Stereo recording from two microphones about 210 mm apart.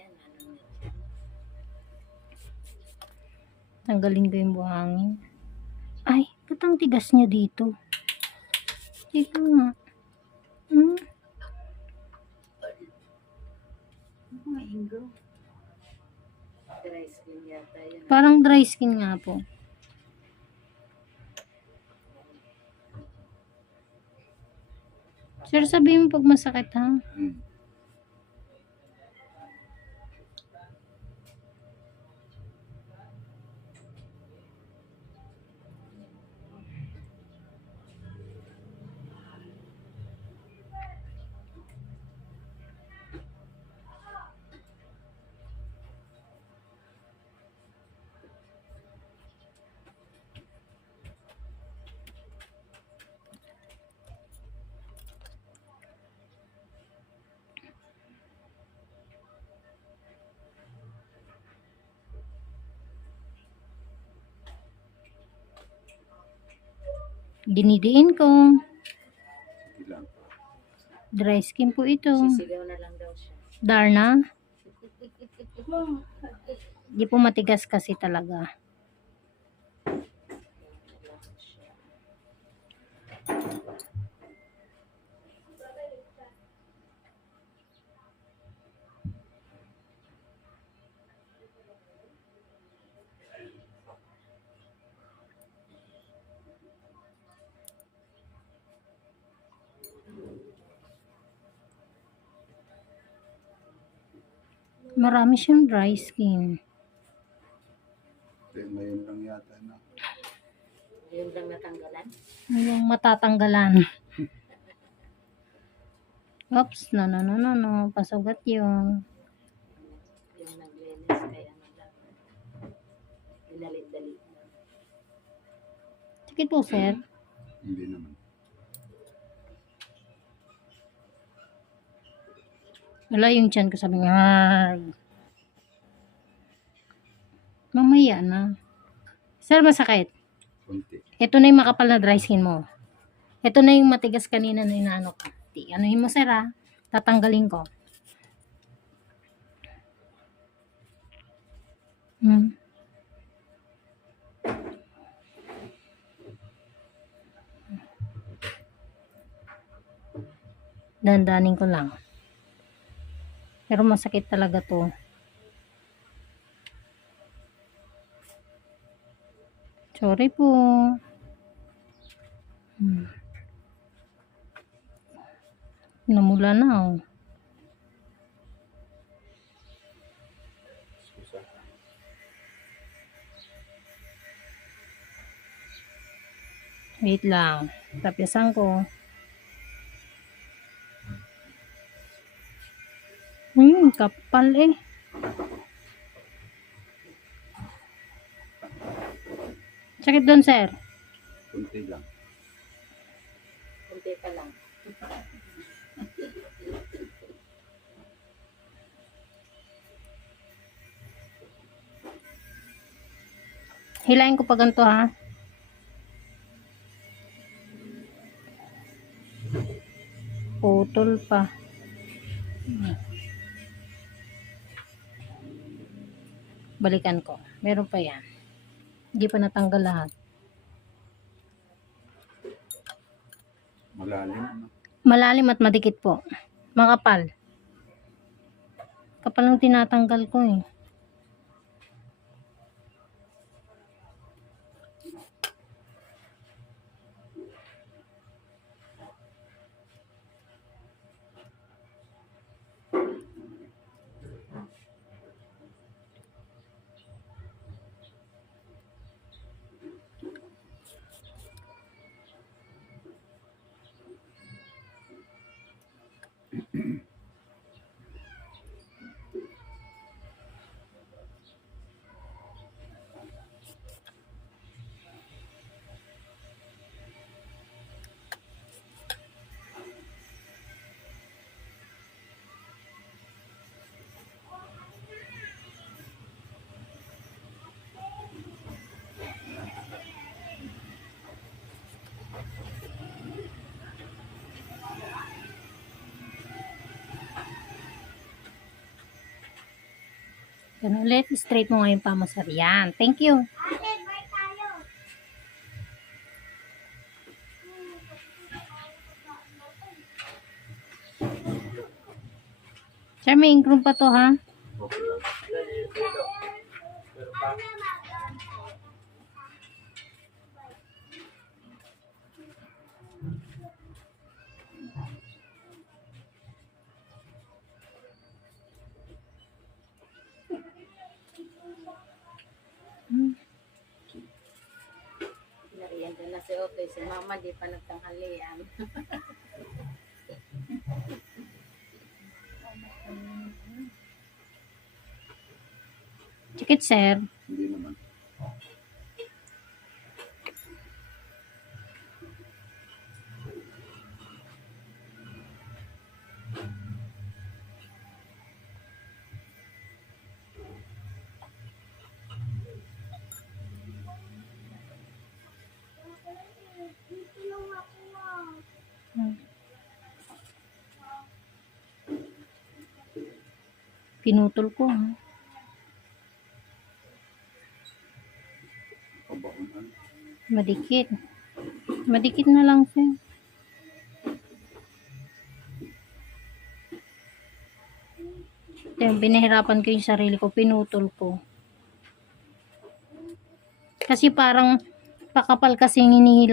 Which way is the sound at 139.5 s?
55° left (ahead or behind).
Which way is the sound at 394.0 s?
55° left (ahead or behind).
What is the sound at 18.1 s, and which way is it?
A woman's voice, 55° left (ahead or behind).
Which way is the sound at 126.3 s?
55° left (ahead or behind).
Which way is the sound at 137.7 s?
55° left (ahead or behind).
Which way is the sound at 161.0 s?
55° left (ahead or behind).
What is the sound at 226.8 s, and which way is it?
Speech, 60° left (ahead or behind).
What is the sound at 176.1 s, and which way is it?
Speech, 55° left (ahead or behind).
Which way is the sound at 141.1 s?
55° left (ahead or behind).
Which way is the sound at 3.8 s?
60° left (ahead or behind).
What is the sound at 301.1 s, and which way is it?
A woman's voice, 55° left (ahead or behind).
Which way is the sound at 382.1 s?
55° left (ahead or behind).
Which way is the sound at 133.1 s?
55° left (ahead or behind).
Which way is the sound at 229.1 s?
55° left (ahead or behind).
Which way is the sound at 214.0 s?
55° left (ahead or behind).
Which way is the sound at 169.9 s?
60° left (ahead or behind).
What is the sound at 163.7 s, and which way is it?
Speech, 55° left (ahead or behind).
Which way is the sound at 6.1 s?
55° left (ahead or behind).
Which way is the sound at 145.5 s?
55° left (ahead or behind).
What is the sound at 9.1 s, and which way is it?
A woman's voice, 55° left (ahead or behind).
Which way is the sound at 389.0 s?
55° left (ahead or behind).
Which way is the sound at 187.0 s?
55° left (ahead or behind).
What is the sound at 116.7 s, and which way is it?
Speech, 55° left (ahead or behind).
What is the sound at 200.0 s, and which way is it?
A woman's voice, 55° left (ahead or behind).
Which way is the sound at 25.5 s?
55° left (ahead or behind).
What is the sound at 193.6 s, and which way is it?
A woman's voice, 55° left (ahead or behind).